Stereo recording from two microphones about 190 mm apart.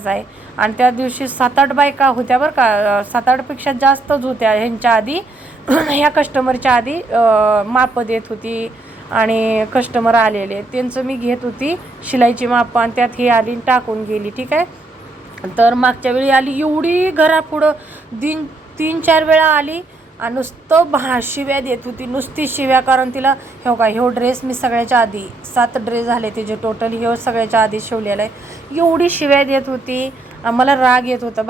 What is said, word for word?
आहे. आणि त्या दिवशी सात आठ बायका होत्या बरं का, सात आठपेक्षा जास्तच होत्या. ह्यांच्या आधी ह्या कस्टमरच्या आधी मापं देत होती आणि कस्टमर आलेले त्यांचं मी घेत होती शिलाईची मापं आणि त्यात ही आली टाकून गेली. ठीक आहे. तर मागच्या वेळी आली एवढी घरापुढं दिन तीन चार वेळा आली आणि नुसतं भा शिव्या देत होती, नुसती शिव्या. कारण तिला हो का ह्यो ड्रेस मी सगळ्याच्या आधी सात ड्रेस झाले तिचे टोटल, ह्यो सगळ्याच्या आधी शिवलेला आहे. एवढी शिव्या देत होती, मला राग येत होता.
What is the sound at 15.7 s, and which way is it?
A woman's voice, 5° right (ahead or behind).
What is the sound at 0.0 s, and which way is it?
A woman's voice, 5° right (ahead or behind).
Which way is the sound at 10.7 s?
5° right (ahead or behind).